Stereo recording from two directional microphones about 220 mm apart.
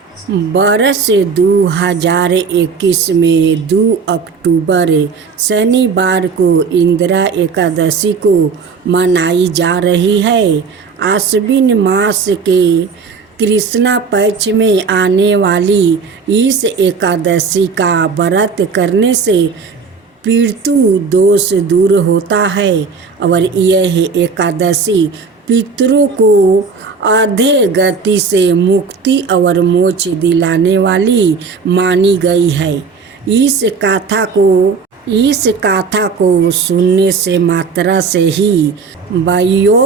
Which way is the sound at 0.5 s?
55° right (ahead or behind).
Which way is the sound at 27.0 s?
55° right (ahead or behind).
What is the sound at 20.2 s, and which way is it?
A woman's voice, 55° right (ahead or behind).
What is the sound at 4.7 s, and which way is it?
A woman's voice, 55° right (ahead or behind).